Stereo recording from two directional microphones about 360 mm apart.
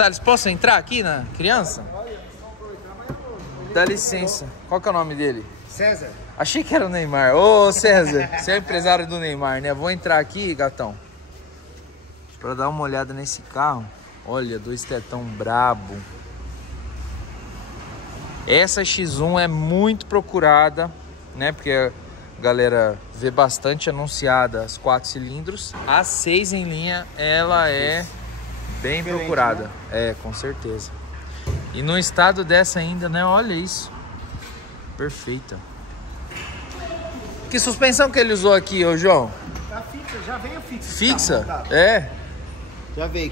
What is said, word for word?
Thales, posso entrar aqui na criança? Dá licença. Qual que é o nome dele? César. Achei que era o Neymar. Ô, César, você é empresário do Neymar, né? Vou entrar aqui, gatão, pra dar uma olhada nesse carro. Olha, dois tetão brabo. Essa X um é muito procurada, né? Porque a galera vê bastante anunciada as quatro cilindros. A seis em linha, ela é bem procurada. Né? É, com certeza. E no estado dessa ainda, né? Olha isso. Perfeita. Que suspensão que ele usou aqui, ô João? Tá fixa, já veio fixa. Fixa? Tá, é? Já veio.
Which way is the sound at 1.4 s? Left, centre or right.
Left.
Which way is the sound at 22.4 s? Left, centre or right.
Centre.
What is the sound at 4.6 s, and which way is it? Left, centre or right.
A man's voice, centre.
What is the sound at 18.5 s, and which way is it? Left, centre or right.
A man's voice, centre.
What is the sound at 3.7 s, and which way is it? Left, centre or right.
Speech, left.